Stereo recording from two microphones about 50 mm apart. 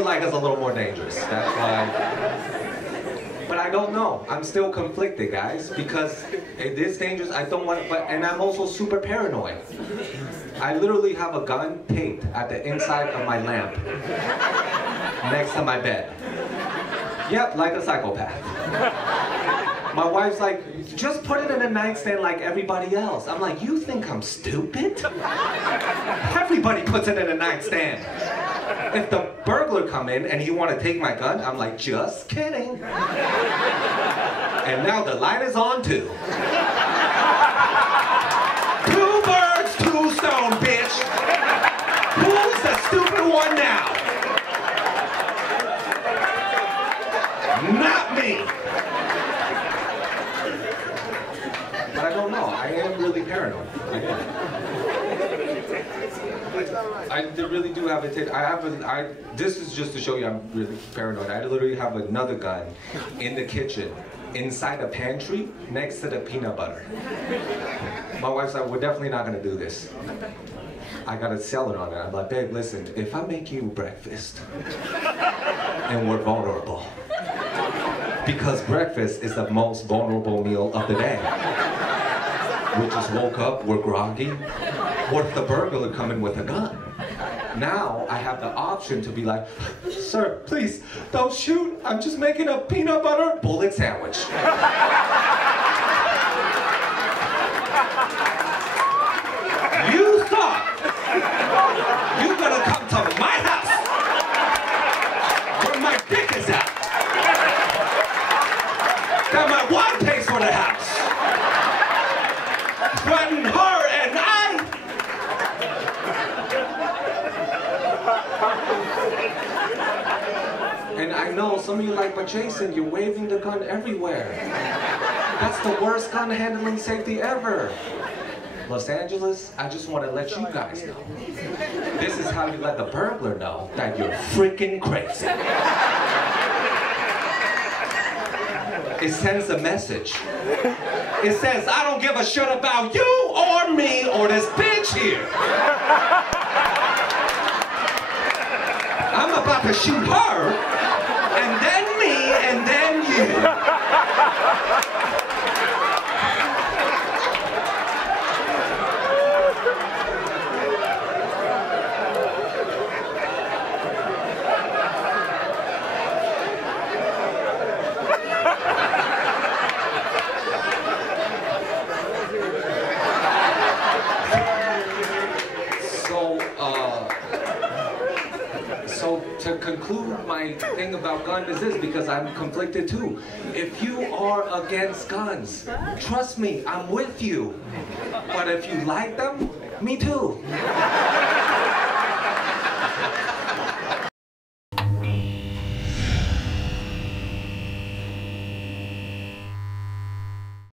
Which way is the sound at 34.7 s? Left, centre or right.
Left.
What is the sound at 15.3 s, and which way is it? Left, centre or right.
Speech, left.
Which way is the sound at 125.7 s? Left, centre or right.
Left.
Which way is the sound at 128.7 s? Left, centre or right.
Left.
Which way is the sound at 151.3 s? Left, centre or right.
Left.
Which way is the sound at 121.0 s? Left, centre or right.
Left.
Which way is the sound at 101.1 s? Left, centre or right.
Centre.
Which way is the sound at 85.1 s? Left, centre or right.
Left.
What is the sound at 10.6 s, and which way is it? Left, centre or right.
Speech, left.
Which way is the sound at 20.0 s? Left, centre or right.
Left.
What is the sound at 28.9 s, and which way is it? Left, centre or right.
A man's voice, left.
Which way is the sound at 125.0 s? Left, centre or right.
Left.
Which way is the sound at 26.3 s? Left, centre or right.
Left.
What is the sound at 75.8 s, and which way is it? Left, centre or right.
Speech, centre.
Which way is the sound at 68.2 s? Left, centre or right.
Left.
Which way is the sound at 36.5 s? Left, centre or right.
Left.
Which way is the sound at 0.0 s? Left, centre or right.
Left.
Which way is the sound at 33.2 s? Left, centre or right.
Centre.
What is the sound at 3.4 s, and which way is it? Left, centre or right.
Speech, left.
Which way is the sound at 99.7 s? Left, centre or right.
Left.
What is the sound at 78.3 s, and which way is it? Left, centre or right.
Speech, centre.